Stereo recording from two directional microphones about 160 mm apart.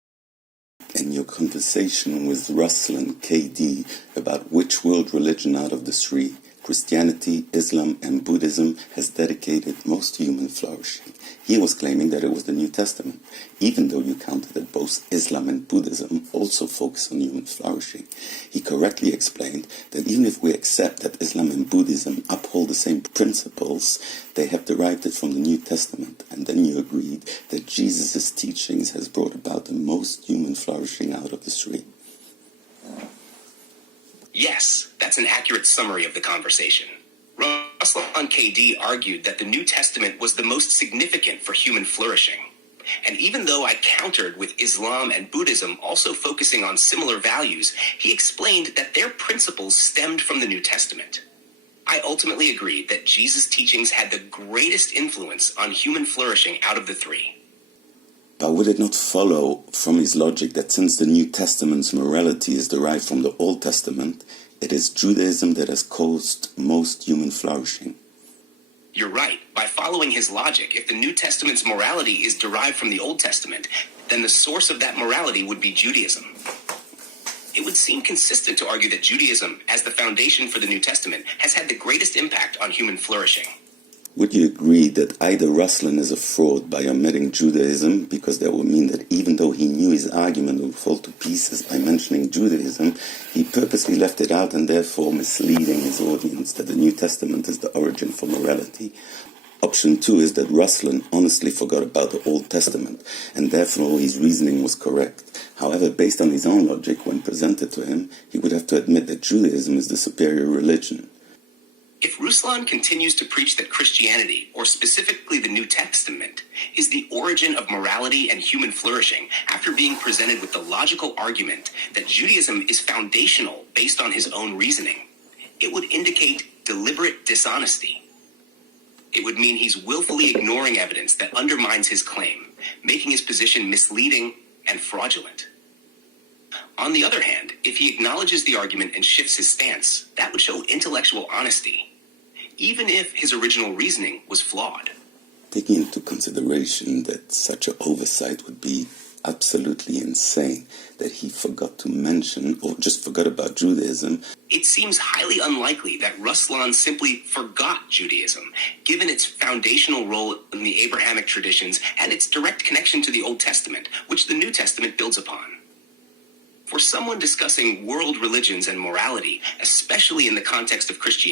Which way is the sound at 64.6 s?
30° left (ahead or behind).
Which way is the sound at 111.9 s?
20° left (ahead or behind).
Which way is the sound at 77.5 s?
20° left (ahead or behind).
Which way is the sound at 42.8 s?
25° left (ahead or behind).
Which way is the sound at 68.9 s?
20° left (ahead or behind).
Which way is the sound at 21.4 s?
50° left (ahead or behind).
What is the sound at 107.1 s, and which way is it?
Speech, 55° left (ahead or behind).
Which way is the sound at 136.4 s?
20° left (ahead or behind).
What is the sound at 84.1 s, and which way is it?
Speech, 50° left (ahead or behind).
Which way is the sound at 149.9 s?
40° left (ahead or behind).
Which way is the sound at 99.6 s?
50° left (ahead or behind).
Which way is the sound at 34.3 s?
20° left (ahead or behind).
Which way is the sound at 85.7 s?
50° left (ahead or behind).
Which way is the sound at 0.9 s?
50° left (ahead or behind).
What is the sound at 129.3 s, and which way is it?
A man's voice, 20° left (ahead or behind).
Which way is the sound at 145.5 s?
40° left (ahead or behind).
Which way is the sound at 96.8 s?
55° left (ahead or behind).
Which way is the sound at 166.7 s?
20° left (ahead or behind).